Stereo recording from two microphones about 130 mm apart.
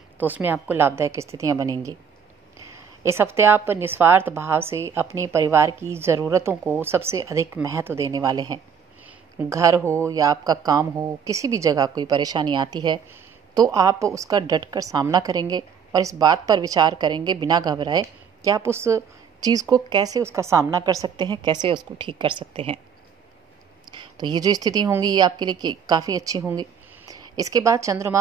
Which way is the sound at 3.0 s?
20° right (ahead or behind).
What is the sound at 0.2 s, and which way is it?
A woman's voice, 15° right (ahead or behind).